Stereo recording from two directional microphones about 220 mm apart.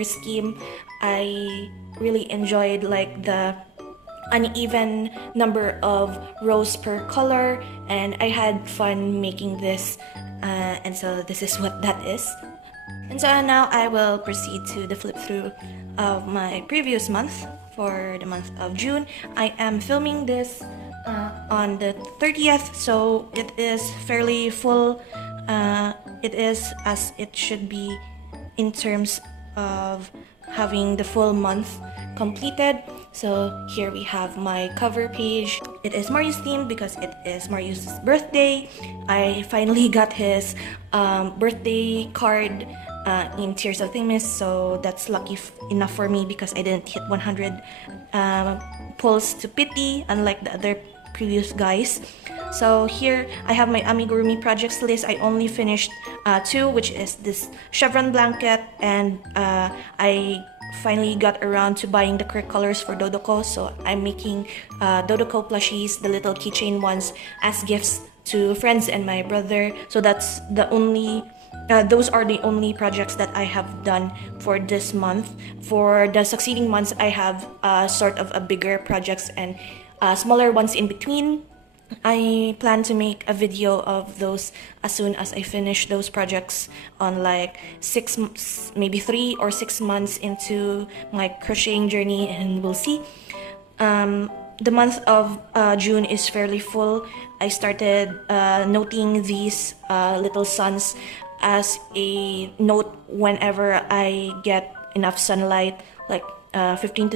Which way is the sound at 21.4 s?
40° right (ahead or behind).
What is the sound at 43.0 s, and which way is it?
A woman's voice, 35° right (ahead or behind).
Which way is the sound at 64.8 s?
40° right (ahead or behind).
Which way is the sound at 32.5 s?
30° right (ahead or behind).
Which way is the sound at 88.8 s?
40° right (ahead or behind).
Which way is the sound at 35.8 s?
45° right (ahead or behind).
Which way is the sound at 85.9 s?
40° right (ahead or behind).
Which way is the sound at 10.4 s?
45° right (ahead or behind).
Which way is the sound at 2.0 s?
30° right (ahead or behind).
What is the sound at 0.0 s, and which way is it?
Speech, 30° right (ahead or behind).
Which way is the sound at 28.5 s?
50° right (ahead or behind).